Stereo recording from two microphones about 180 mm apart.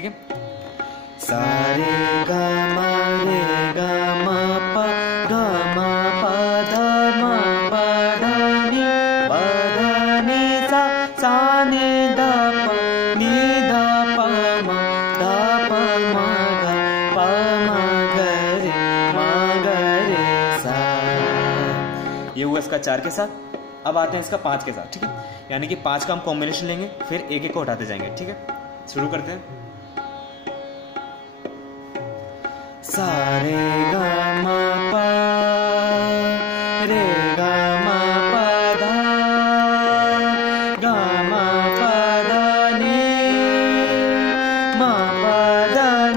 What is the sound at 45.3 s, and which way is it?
Carnatic music, 20° left (ahead or behind).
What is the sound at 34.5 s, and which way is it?
Music, 10° left (ahead or behind).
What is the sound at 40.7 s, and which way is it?
Music, 30° left (ahead or behind).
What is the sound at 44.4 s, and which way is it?
Music, centre (ahead or behind).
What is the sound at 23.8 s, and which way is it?
Speech, 25° left (ahead or behind).